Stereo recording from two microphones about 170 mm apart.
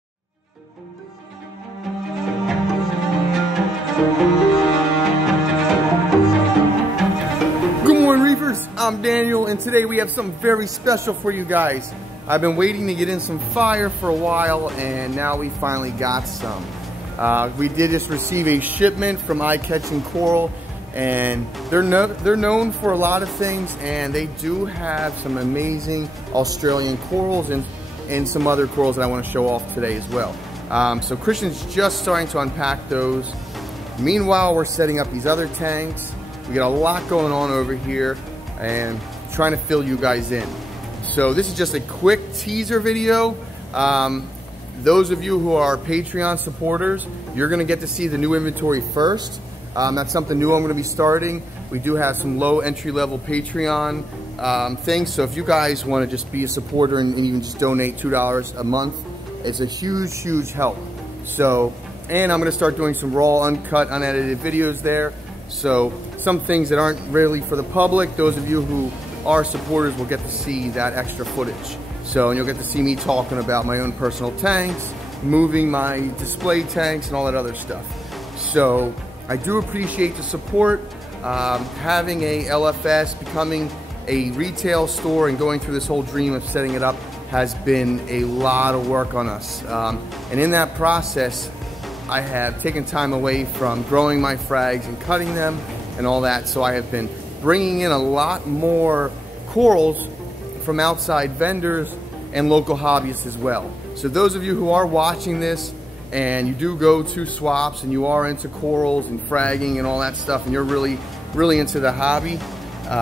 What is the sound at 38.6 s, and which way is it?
Speech, 15° right (ahead or behind).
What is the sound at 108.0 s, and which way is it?
A man's voice, 10° right (ahead or behind).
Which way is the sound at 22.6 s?
10° right (ahead or behind).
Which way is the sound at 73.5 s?
15° right (ahead or behind).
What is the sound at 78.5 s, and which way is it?
Speech, 10° right (ahead or behind).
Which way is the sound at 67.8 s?
10° right (ahead or behind).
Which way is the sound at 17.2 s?
10° right (ahead or behind).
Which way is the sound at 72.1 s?
10° right (ahead or behind).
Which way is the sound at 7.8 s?
10° right (ahead or behind).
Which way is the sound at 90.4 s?
10° right (ahead or behind).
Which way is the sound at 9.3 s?
15° right (ahead or behind).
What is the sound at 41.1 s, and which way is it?
Speech, 10° left (ahead or behind).